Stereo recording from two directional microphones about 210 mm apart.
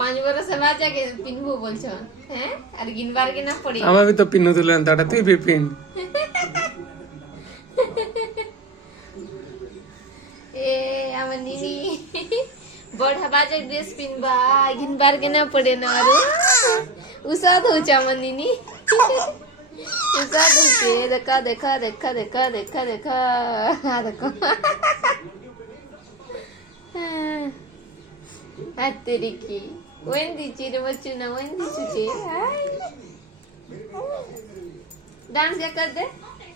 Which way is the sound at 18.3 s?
25° left (ahead or behind).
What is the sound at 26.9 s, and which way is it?
A child's voice, 15° left (ahead or behind).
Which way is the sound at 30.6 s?
20° left (ahead or behind).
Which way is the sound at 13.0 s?
25° left (ahead or behind).